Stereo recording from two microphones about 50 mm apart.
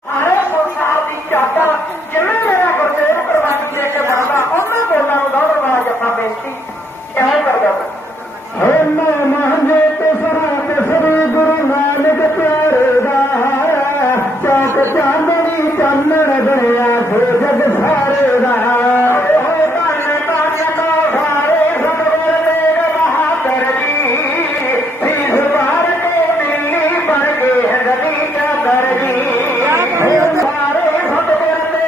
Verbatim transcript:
ਸਾਰੇ ਸੰਸਾਰ ਦੀ ਚਾਹਤਾ ਜਿਵੇਂ ਮੇਰਾ ਗੁਰਦੇਵ ਕੁਰਬਾਨੀ ਦੇ ਕੇ ਬਣਦਾ ਉਹਨਾਂ ਬੋਲਾਂ ਨੂੰ ਦੌੜ ਵਾਲਾ ਜੱਫਾ ਬੇਨਤੀ ਕਿਵੇਂ ਕਰਦਾ ਹੈ ਮੈਂ ਮਹੰਜੇ ਤੇ ਸਰਾ ਤੇ ਸ੍ਰੀ ਗੁਰੂ ਨਾਨਕ ਪਿਆਰੇ ਦਾ ਚੌਕ ਚਾਂਦਨੀ ਚਾਨਣ ਬਣਿਆ ਸੋ ਜਗ ਸਾਰੇ ਦਾ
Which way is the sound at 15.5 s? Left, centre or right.
Left.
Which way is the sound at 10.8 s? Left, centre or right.
Left.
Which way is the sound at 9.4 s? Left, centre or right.
Left.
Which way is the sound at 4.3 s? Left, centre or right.
Left.